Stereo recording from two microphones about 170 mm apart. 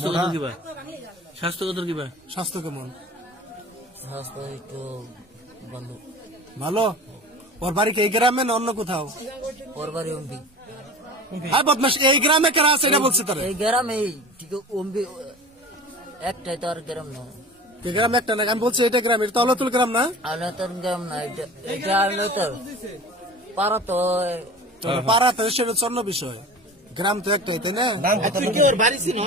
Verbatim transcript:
কিবা স্বাস্থ্যগত কিবা স্বাস্থ্য কেমন স্বাস্থ্য একটু ভালো ভালো ওর বাড়ি এই গ্রামে না অন্য কোথাও ওর বাড়ি ওমবি হ্যাঁ বদমাশ এই গ্রামে কারা আছে এটা বলছি তোরে এই গ্রামে ঠিক ওমবি একটাই তো আর গ্রাম না এই গ্রাম একটা না আমি বলছি এটা গ্রাম এটা আলতুল গ্রাম না আলতুল গ্রাম না এটা এটা আলতুল পাড়া তো পাড়া তো সেটা অন্য বিষয় গ্রাম তো একটাই তাই না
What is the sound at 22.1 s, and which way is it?
A man's voice, 35° right (ahead or behind).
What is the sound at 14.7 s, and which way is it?
A man's voice, 5° right (ahead or behind).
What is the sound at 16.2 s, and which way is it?
Speech, 5° right (ahead or behind).